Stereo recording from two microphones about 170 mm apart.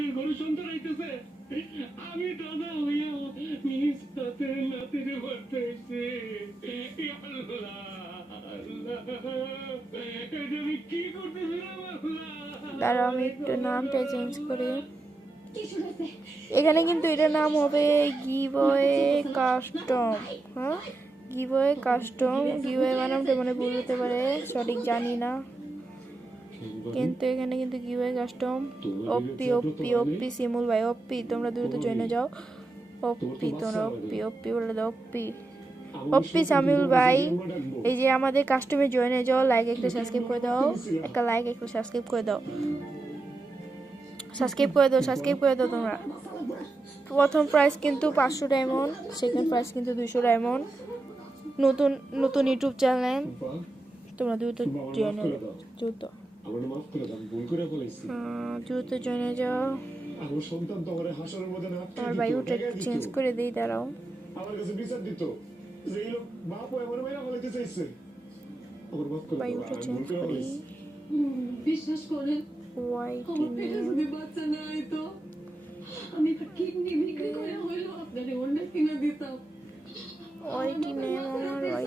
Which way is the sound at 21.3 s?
10° left (ahead or behind).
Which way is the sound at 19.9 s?
15° left (ahead or behind).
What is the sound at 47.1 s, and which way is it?
A woman's voice, 5° left (ahead or behind).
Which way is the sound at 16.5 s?
15° left (ahead or behind).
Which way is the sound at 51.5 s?
5° right (ahead or behind).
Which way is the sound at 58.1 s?
Centre (ahead or behind).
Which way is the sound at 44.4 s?
Centre (ahead or behind).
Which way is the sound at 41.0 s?
10° left (ahead or behind).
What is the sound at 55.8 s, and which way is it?
Speech, 25° left (ahead or behind).